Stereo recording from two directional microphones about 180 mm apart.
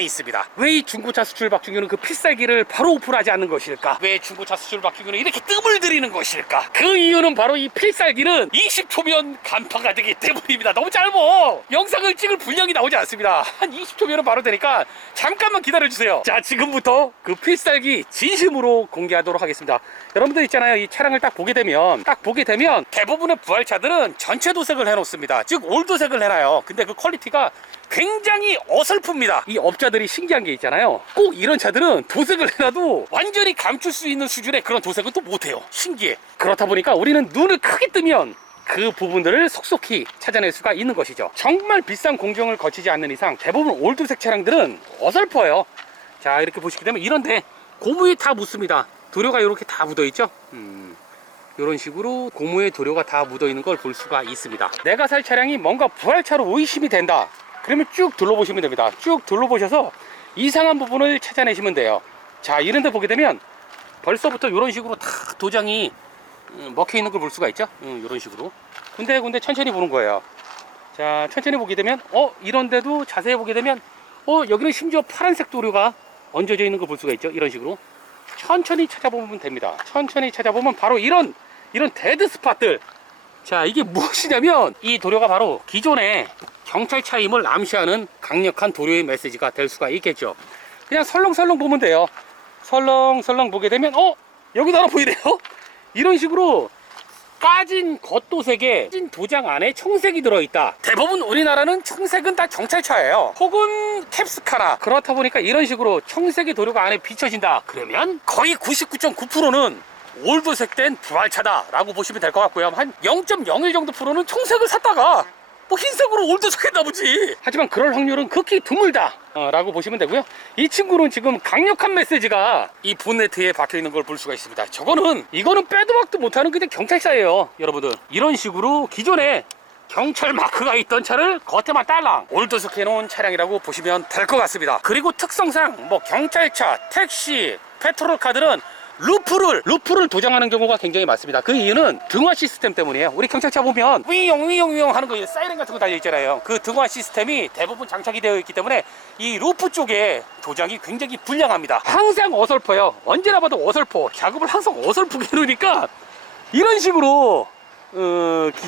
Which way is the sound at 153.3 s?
15° left (ahead or behind).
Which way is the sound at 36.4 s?
20° left (ahead or behind).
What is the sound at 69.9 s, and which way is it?
Speech, 20° left (ahead or behind).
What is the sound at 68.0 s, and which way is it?
Speech, 5° left (ahead or behind).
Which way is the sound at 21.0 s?
20° left (ahead or behind).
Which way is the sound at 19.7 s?
20° left (ahead or behind).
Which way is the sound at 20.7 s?
5° left (ahead or behind).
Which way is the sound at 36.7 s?
10° left (ahead or behind).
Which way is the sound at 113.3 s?
5° left (ahead or behind).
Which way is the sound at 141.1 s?
20° left (ahead or behind).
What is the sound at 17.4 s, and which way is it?
Speech, 5° left (ahead or behind).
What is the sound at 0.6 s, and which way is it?
Speech, 5° left (ahead or behind).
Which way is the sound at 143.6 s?
20° left (ahead or behind).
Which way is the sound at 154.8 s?
5° left (ahead or behind).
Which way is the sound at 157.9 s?
5° left (ahead or behind).